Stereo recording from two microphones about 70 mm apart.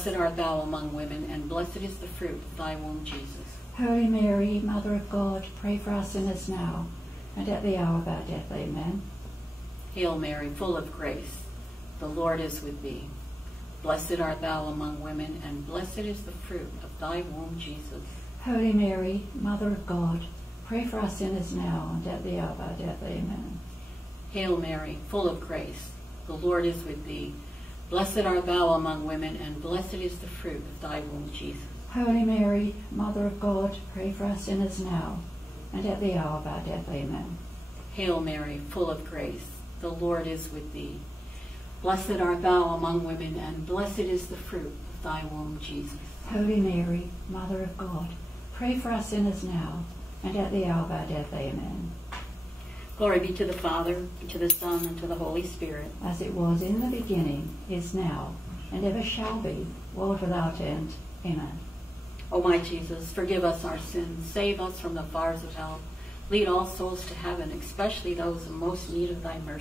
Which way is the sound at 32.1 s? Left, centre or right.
Left.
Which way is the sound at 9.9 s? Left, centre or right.
Centre.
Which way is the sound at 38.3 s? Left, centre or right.
Centre.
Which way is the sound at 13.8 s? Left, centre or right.
Centre.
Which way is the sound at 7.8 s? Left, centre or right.
Centre.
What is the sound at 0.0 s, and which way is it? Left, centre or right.
A woman's voice, centre.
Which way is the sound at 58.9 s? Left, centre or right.
Left.